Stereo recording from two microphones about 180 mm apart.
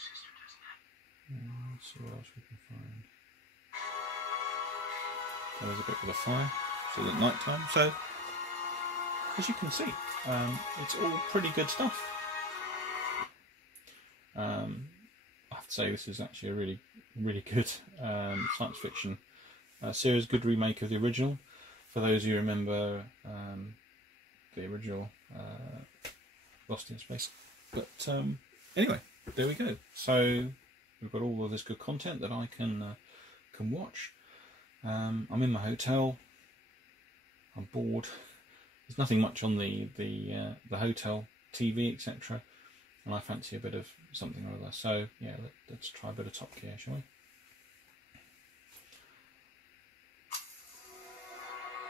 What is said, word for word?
Let's see what else we can find. There's a bit with a fire, so at night time. So, as you can see, um, it's all pretty good stuff. Um, I have to say this is actually a really, really good um, science fiction uh, series, good remake of the original. For those of you who remember um, the original uh, Lost in Space. But um, anyway, there we go. So we've got all of this good content that I can uh, can watch. Um, I'm in my hotel. I'm bored. There's nothing much on the the uh, the hotel T V, et cetera. And I fancy a bit of something or other. So yeah, let, let's try a bit of Top Gear, shall we?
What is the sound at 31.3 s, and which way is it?
Speech, 40° right (ahead or behind).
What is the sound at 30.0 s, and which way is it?
Speech, 50° right (ahead or behind).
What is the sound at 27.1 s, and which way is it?
Speech, 65° right (ahead or behind).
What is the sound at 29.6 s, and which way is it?
Speech, 70° right (ahead or behind).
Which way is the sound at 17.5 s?
45° right (ahead or behind).